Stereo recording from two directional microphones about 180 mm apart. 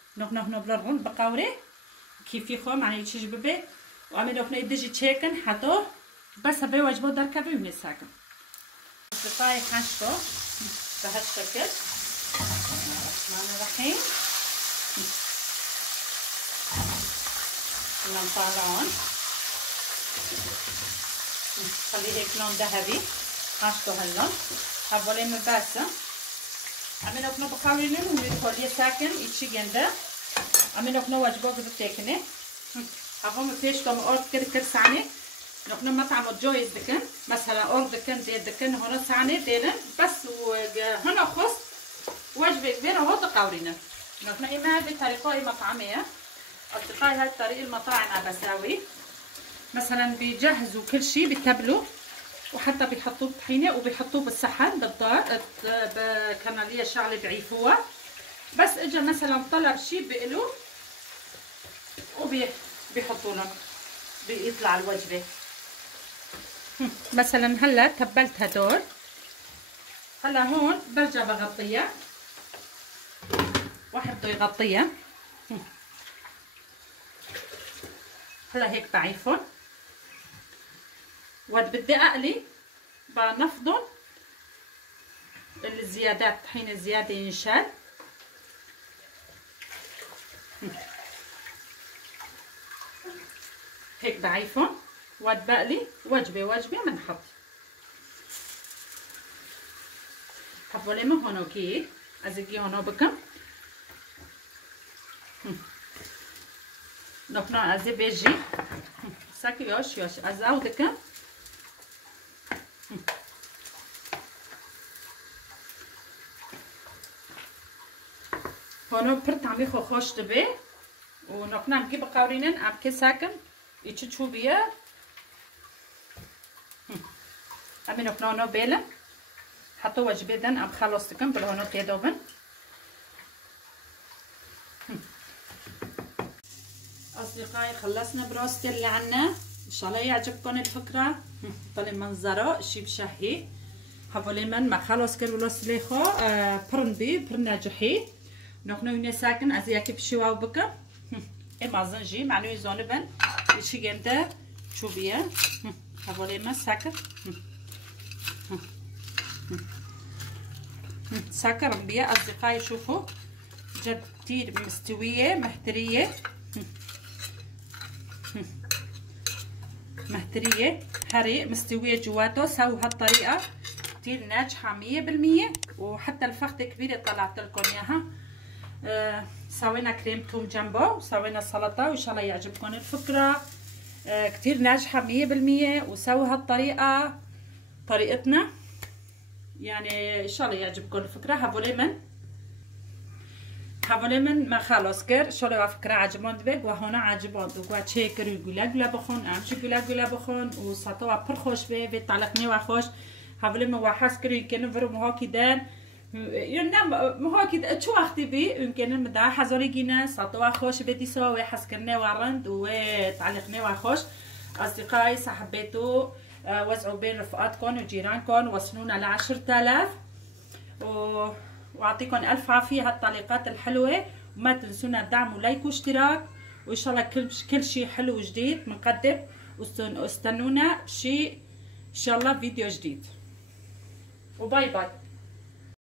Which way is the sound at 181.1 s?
50° right (ahead or behind).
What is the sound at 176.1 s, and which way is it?
A woman's voice, 60° right (ahead or behind).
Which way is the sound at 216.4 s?
50° right (ahead or behind).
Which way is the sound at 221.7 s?
45° right (ahead or behind).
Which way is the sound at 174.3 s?
60° right (ahead or behind).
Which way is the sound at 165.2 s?
50° right (ahead or behind).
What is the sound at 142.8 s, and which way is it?
Speech, 35° right (ahead or behind).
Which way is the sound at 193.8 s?
35° right (ahead or behind).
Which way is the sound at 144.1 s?
25° right (ahead or behind).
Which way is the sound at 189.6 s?
40° right (ahead or behind).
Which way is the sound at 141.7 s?
20° right (ahead or behind).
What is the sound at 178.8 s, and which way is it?
Speech, 70° right (ahead or behind).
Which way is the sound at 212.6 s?
35° right (ahead or behind).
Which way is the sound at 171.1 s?
50° right (ahead or behind).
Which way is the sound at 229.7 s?
35° right (ahead or behind).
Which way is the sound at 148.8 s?
70° right (ahead or behind).